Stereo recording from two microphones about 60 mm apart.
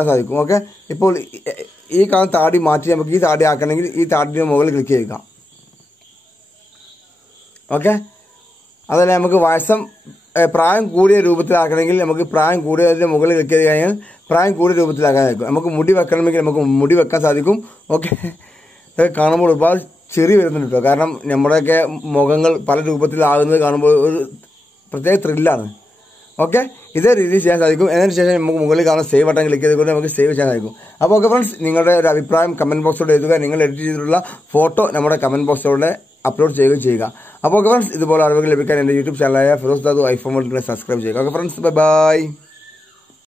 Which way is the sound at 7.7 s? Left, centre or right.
Left.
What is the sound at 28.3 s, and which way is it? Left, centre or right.
A man's voice, centre.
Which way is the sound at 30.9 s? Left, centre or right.
Left.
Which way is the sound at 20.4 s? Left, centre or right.
Left.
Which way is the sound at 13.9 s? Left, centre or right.
Left.